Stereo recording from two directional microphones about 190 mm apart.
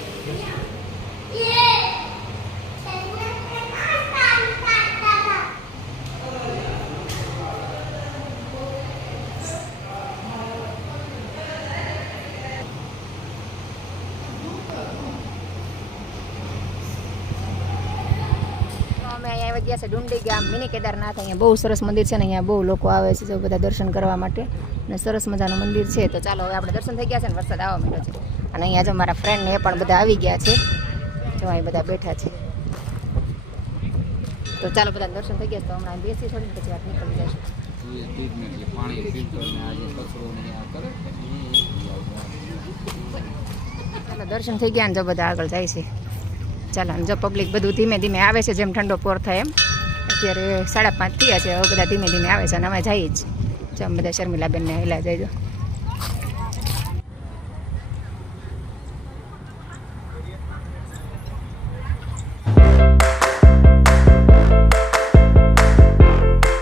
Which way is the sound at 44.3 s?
25° left (ahead or behind).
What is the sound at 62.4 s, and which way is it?
Music, centre (ahead or behind).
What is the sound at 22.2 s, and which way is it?
Speech, 5° right (ahead or behind).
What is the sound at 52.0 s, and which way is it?
Speech, 10° right (ahead or behind).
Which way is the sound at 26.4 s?
15° left (ahead or behind).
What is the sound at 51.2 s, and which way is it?
Speech, 5° right (ahead or behind).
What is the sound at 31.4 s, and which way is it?
Speech, 15° right (ahead or behind).